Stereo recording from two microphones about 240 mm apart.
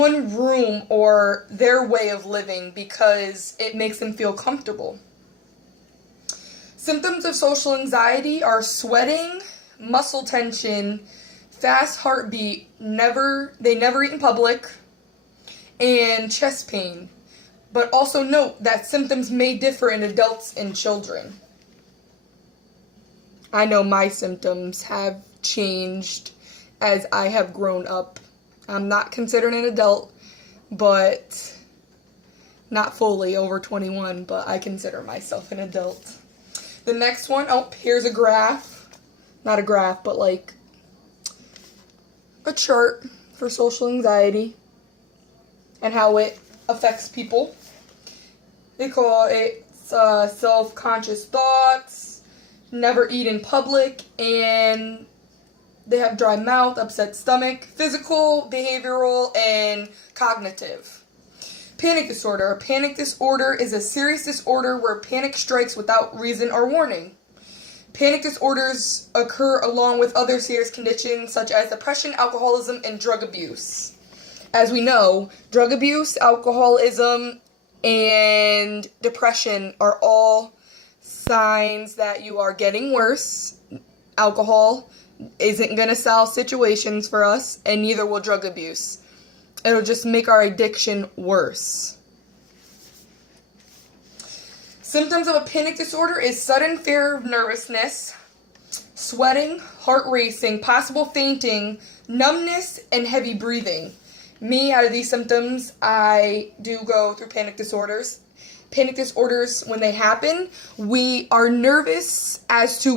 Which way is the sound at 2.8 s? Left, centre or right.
Centre.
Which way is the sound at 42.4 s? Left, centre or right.
Centre.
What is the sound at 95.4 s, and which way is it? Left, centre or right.
A woman's voice, centre.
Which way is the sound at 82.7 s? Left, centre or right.
Centre.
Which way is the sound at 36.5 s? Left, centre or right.
Centre.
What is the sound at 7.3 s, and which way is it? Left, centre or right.
Speech, centre.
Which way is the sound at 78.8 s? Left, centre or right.
Centre.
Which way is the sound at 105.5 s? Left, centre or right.
Centre.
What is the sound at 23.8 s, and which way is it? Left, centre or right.
A woman's voice, centre.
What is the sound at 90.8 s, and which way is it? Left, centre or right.
A woman's voice, centre.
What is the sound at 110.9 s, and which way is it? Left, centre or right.
A woman's voice, centre.